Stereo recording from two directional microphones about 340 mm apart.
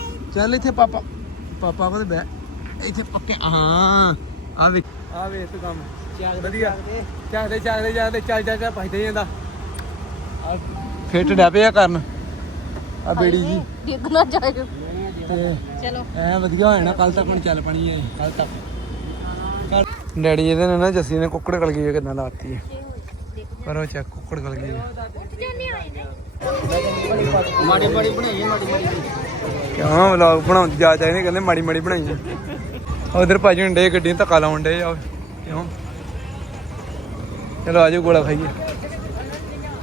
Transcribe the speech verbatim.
ਚੱਲ ਇੱਥੇ ਪਾਪਾ ਪਾਪਾ ਕੋਲ ਬਹਿ ਇੱਥੇ ਪੱਕੇ ਹਾਂ ਆ ਵੇ ਆ ਵੇ ਇਸ ਕੰਮ ਵਧੀਆ ਚੱਲਦੇ ਚੱਲਦੇ ਚੱਲਦੇ ਚੱਲ ਚੱਲ ਚੱਲ ਭਜਦੇ ਜਾਂਦਾ ਆ ਫਿੱਟ ਡੈ ਪਿਆ ਕਰਨ ਆ ਬੇੜੀ ਜੀ ਡਿੱਗਣਾ ਜਾਏ ਤੇ ਚਲੋ ਐ ਵਧੀਆ ਹੋਇਆ ਨਾ ਕੱਲ ਤੱਕ ਹੁਣ ਚੱਲ ਪਣੀ ਹੈ ਕੱਲ ਤੱਕ ਡੈਡੀ ਇਹਦੇ ਨੇ ਨਾ ਜੱਸੀ ਨੇ ਕੁੱਕੜ ਗਲ ਗਈ ਕਿੱਦਾਂ ਲਾਤੀ ਹੈ ਕਰੋ ਚੈੱਕ ਕੁੱਕੜ ਗਲ ਗਈ ਮਾੜੀ ਮਾੜੀ ਬਣਾਈ ਮਾੜੀ ਮਾੜੀ ਕਿਉਂ ਵਲੌਗ ਬਣਾਉਣ ਜਾ ਜਾ ਇਹਨੇ ਕਹਿੰਦੇ ਮਾੜੀ ਮਾੜੀ ਬਣਾਈ ਉਧਰ ਭਾਜੀ ਹੁੰਦੇ ਗੱਡੀ ਧੱਕਾ ਲਾਉਣ ਡੇ ਆ ਕਿਉਂ ਚਲੋ ਆਜੋ ਗੋਲਾ ਖਾਈਏ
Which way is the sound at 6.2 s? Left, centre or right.
Centre.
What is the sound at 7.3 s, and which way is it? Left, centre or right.
Speech, centre.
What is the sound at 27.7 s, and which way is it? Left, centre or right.
Speech, centre.